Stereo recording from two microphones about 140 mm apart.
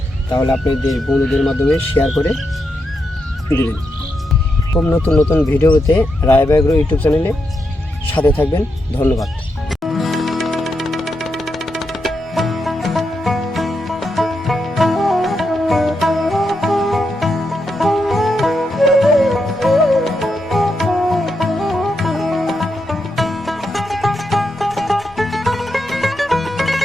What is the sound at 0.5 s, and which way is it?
Speech, centre (ahead or behind).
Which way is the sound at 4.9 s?
10° left (ahead or behind).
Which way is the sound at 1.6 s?
10° left (ahead or behind).